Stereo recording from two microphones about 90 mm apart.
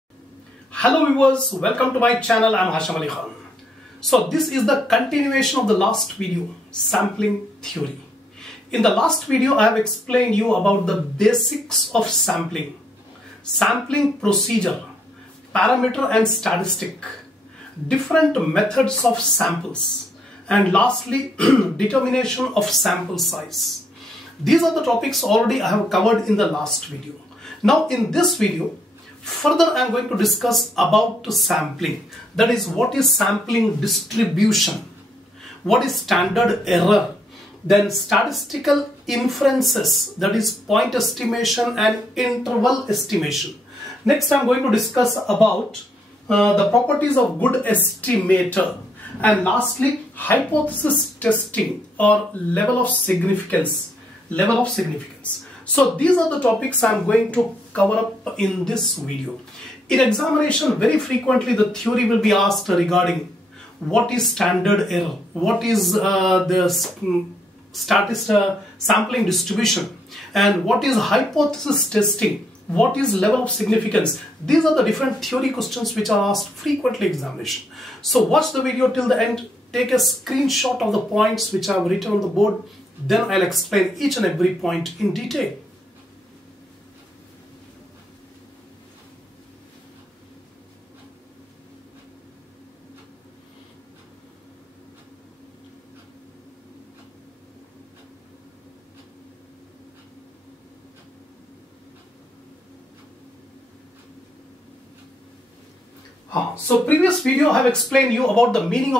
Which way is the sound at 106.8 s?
20° left (ahead or behind).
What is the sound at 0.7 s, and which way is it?
Speech, 10° left (ahead or behind).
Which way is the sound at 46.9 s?
20° left (ahead or behind).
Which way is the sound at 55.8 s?
15° left (ahead or behind).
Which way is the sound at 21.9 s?
10° left (ahead or behind).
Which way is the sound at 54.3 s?
15° left (ahead or behind).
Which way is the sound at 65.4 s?
Centre (ahead or behind).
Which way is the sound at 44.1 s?
Centre (ahead or behind).